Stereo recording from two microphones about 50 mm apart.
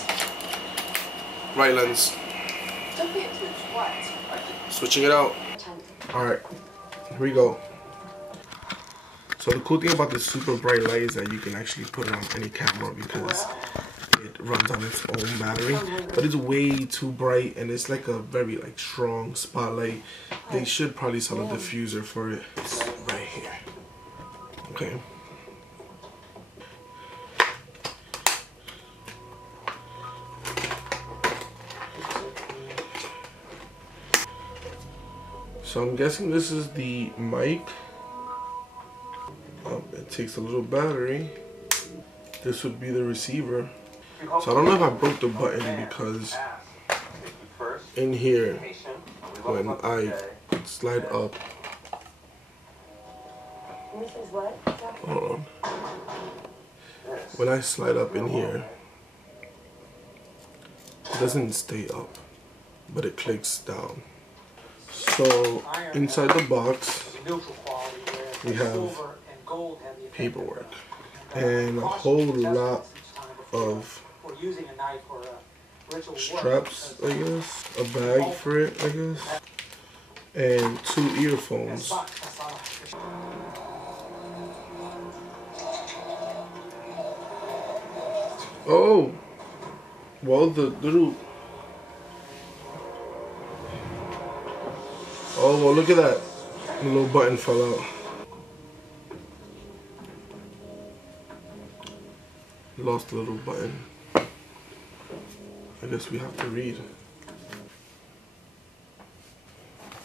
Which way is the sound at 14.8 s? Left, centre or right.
Right.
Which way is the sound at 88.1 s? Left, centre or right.
Left.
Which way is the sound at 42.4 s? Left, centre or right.
Centre.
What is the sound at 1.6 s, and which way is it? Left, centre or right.
Speech, centre.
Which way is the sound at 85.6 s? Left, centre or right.
Centre.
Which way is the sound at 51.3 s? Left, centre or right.
Right.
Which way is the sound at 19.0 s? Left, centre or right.
Centre.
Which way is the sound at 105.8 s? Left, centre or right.
Centre.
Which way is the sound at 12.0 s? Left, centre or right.
Centre.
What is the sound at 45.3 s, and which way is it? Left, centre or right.
Speech, centre.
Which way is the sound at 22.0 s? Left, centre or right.
Centre.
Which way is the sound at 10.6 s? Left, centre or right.
Centre.